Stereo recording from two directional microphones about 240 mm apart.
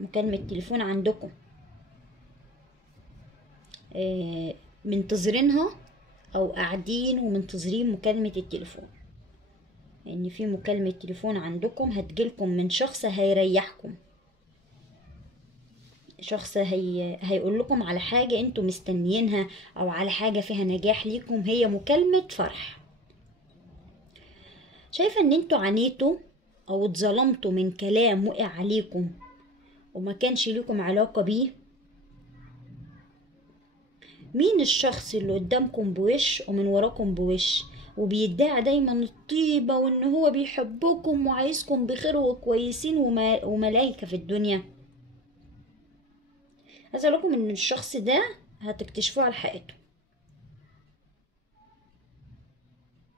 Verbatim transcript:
مكالمة تليفون عندكم آه منتظرينها او قاعدين ومنتظرين مكالمة التليفون، ان يعني في مكالمة تليفون عندكم هتجيلكم من شخص هيريحكم، شخص هي هيقول لكم على حاجة انتوا مستنيينها او على حاجة فيها نجاح ليكم، هي مكالمة فرح. شايفة ان انتوا عانيتوا او اتظلمتوا من كلام وقع عليكم وما كانش ليكم علاقة بيه. مين الشخص اللي قدامكم بوش ومن وراكم بوش وبيدعي دايما الطيبة وان هو بيحبكم وعايزكم بخير وكويسين وملايكة في الدنيا؟ عايزة اقولكم ان الشخص ده هتكتشفوه على حقيقته.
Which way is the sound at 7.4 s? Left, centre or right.
Centre.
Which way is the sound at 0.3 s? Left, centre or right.
Centre.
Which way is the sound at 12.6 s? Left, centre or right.
Centre.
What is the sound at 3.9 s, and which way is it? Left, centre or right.
Speech, centre.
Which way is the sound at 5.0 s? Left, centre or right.
Right.